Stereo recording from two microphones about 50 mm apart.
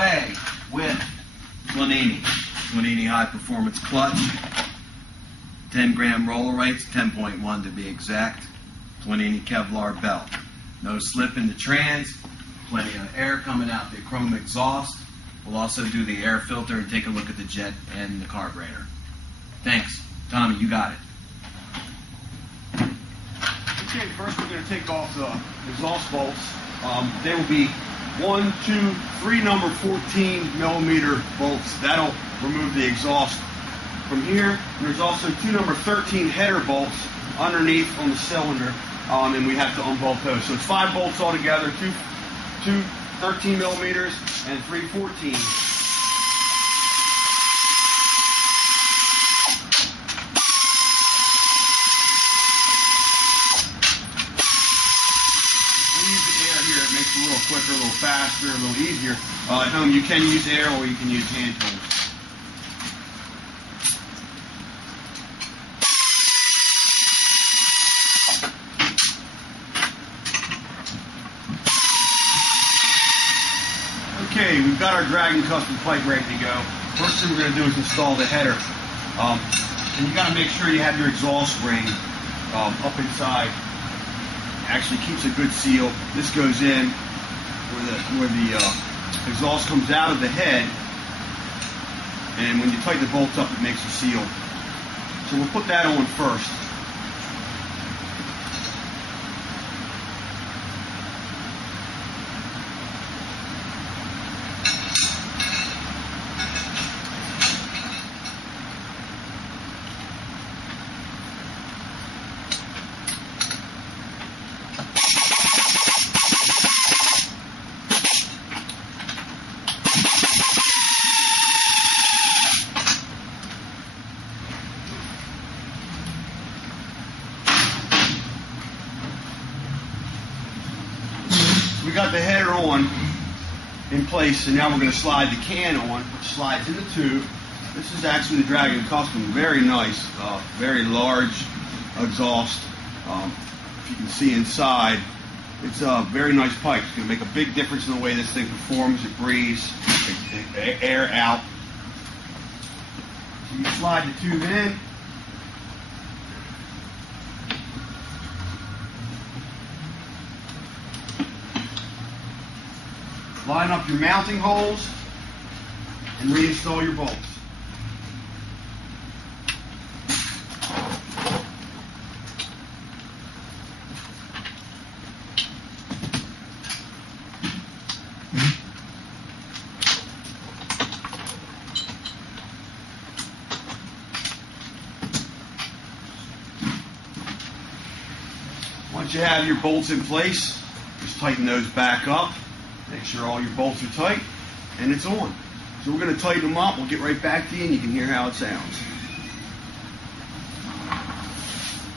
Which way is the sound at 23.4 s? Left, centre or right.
Centre.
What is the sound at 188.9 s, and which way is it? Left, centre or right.
Speech, centre.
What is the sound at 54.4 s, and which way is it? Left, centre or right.
Alarm, centre.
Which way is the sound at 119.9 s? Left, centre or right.
Centre.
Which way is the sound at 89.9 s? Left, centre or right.
Centre.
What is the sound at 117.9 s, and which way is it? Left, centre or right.
Sneeze, centre.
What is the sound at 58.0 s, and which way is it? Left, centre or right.
Speech, centre.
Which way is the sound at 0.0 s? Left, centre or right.
Centre.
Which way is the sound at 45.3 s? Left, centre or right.
Centre.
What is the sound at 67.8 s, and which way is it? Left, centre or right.
Ratchet, centre.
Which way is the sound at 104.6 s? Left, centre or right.
Centre.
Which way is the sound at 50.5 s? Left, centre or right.
Centre.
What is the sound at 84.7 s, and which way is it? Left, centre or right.
Speech, centre.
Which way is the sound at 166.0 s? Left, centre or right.
Centre.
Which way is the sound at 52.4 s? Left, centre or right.
Centre.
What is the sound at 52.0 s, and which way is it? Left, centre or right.
Ratchet, centre.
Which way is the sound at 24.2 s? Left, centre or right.
Centre.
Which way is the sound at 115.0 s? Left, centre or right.
Centre.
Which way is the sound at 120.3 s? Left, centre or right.
Centre.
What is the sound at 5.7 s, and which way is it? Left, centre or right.
A man's voice, centre.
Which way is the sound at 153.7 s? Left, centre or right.
Centre.